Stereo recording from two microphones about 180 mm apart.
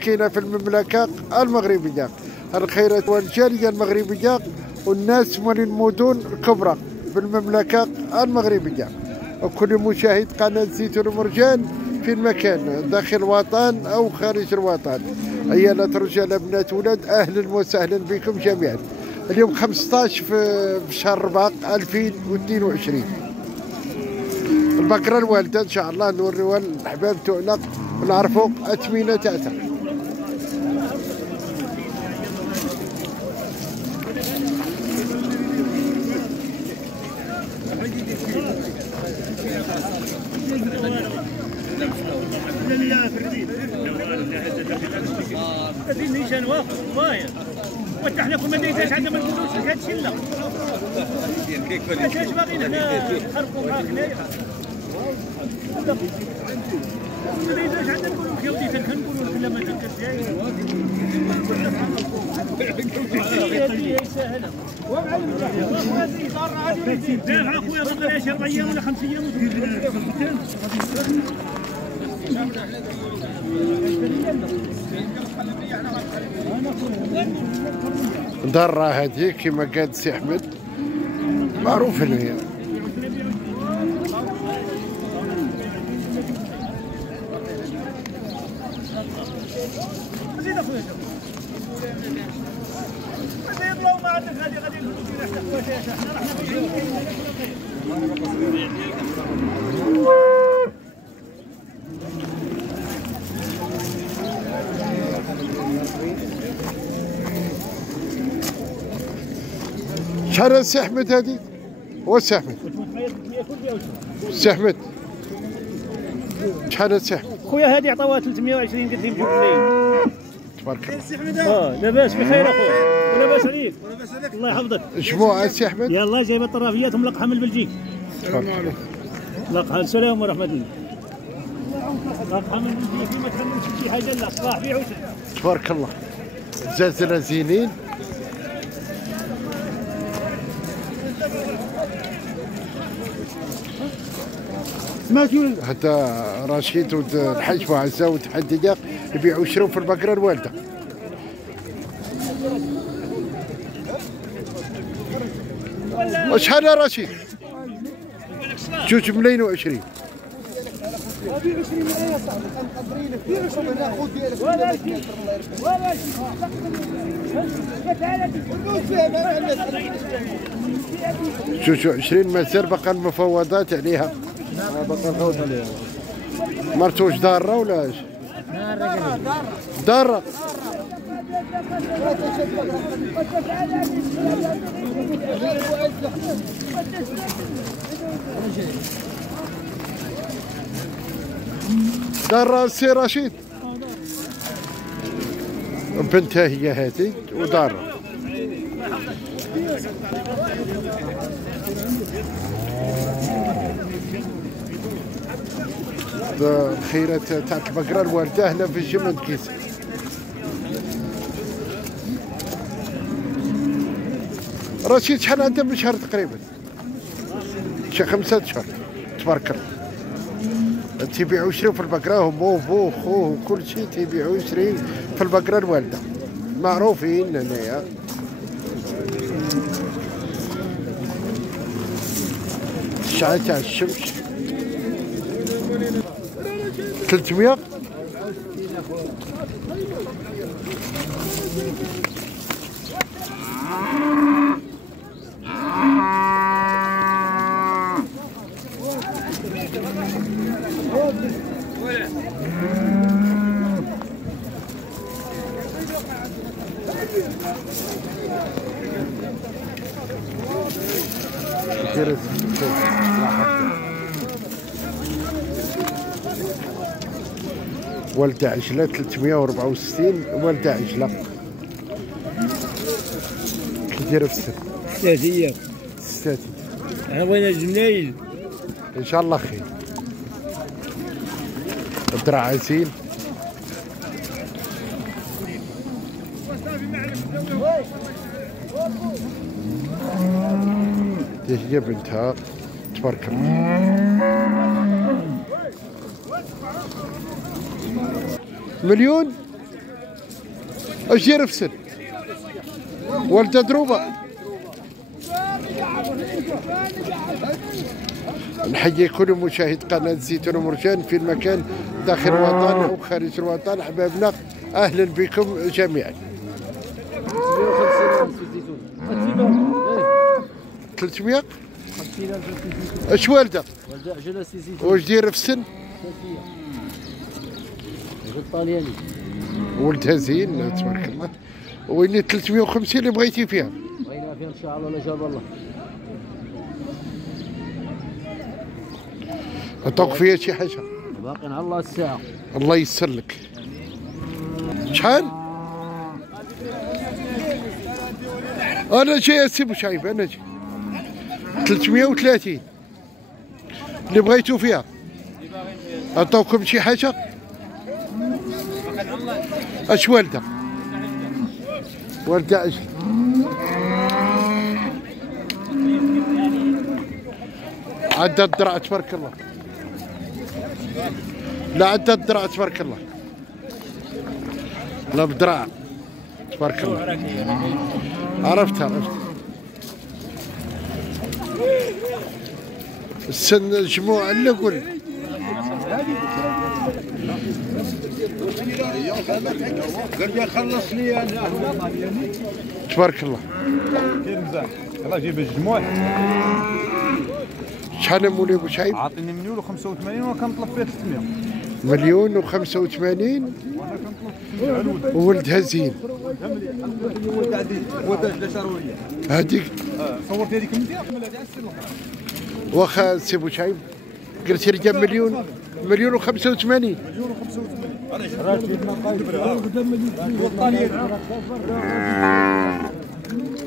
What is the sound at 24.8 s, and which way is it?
Speech, centre (ahead or behind).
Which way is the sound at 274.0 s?
15° right (ahead or behind).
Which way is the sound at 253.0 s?
55° right (ahead or behind).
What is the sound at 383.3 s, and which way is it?
Speech, centre (ahead or behind).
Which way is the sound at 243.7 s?
25° right (ahead or behind).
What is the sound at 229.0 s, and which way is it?
Livestock, 35° right (ahead or behind).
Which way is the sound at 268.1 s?
5° right (ahead or behind).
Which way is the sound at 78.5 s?
Centre (ahead or behind).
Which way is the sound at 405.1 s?
Centre (ahead or behind).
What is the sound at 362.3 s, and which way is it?
Cattle, 20° right (ahead or behind).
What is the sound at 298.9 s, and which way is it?
Speech, 5° left (ahead or behind).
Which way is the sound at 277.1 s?
70° right (ahead or behind).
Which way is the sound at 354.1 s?
Centre (ahead or behind).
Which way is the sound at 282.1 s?
10° right (ahead or behind).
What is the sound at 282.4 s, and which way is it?
Speech, centre (ahead or behind).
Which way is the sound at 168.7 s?
40° right (ahead or behind).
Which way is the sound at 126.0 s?
20° left (ahead or behind).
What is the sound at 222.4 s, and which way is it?
Speech, 15° left (ahead or behind).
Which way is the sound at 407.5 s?
10° left (ahead or behind).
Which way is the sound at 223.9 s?
Centre (ahead or behind).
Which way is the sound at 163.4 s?
50° right (ahead or behind).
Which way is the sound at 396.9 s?
60° right (ahead or behind).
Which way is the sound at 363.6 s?
60° right (ahead or behind).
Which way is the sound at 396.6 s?
40° right (ahead or behind).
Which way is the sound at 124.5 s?
20° left (ahead or behind).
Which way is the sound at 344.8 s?
Centre (ahead or behind).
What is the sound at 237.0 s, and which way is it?
Speech, 10° right (ahead or behind).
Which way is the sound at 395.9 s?
50° right (ahead or behind).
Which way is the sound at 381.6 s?
45° right (ahead or behind).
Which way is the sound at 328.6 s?
35° left (ahead or behind).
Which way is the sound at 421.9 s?
5° right (ahead or behind).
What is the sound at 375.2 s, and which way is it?
Speech, 5° right (ahead or behind).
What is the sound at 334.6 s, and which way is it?
Speech, 25° left (ahead or behind).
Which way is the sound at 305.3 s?
35° right (ahead or behind).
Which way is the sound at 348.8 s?
10° right (ahead or behind).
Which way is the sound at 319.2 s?
25° right (ahead or behind).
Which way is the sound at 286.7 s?
60° right (ahead or behind).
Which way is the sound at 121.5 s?
20° left (ahead or behind).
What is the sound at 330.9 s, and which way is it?
Speech, 5° right (ahead or behind).